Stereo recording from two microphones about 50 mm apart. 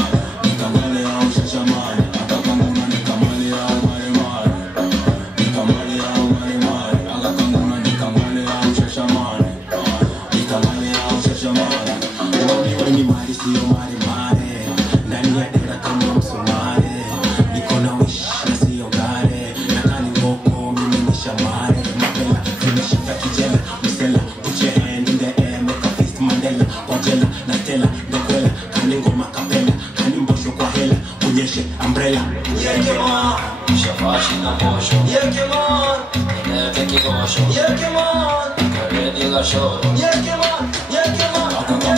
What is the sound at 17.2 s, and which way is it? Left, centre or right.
Music, right.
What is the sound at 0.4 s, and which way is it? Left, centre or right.
Music, centre.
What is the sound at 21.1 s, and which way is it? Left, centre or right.
Music, right.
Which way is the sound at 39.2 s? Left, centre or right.
Right.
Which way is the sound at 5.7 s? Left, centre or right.
Right.